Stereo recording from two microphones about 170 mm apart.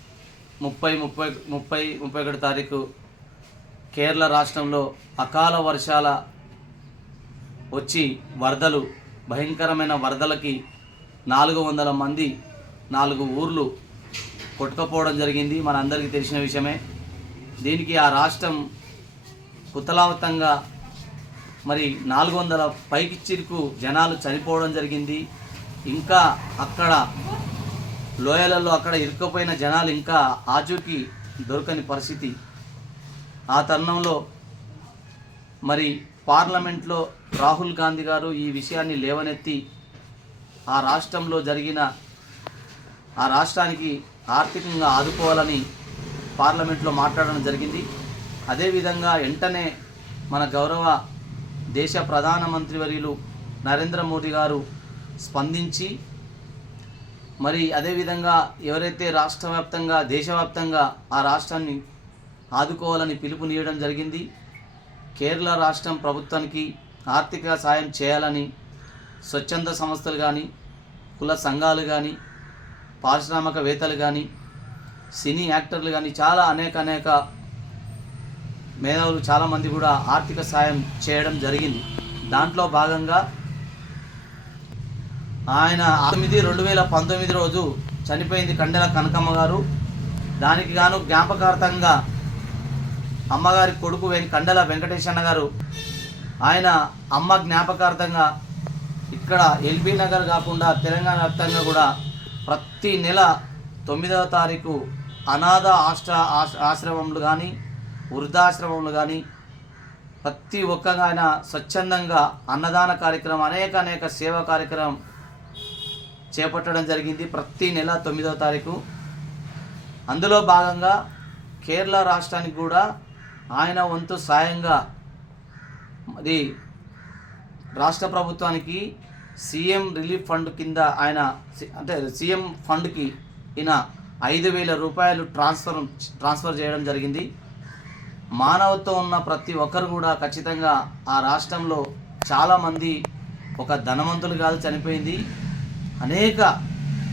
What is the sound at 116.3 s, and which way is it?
A woman's voice, 15° left (ahead or behind).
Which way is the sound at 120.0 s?
20° left (ahead or behind).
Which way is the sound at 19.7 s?
15° left (ahead or behind).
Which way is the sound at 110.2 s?
15° left (ahead or behind).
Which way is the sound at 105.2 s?
15° left (ahead or behind).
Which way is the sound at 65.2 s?
20° left (ahead or behind).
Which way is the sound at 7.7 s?
15° left (ahead or behind).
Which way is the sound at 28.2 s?
15° left (ahead or behind).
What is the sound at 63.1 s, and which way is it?
Speech, 20° left (ahead or behind).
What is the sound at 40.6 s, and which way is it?
Speech, 15° left (ahead or behind).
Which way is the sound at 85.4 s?
20° left (ahead or behind).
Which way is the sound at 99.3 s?
20° left (ahead or behind).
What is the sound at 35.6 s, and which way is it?
Speech, 15° left (ahead or behind).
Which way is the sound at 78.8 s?
20° left (ahead or behind).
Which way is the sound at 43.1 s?
15° left (ahead or behind).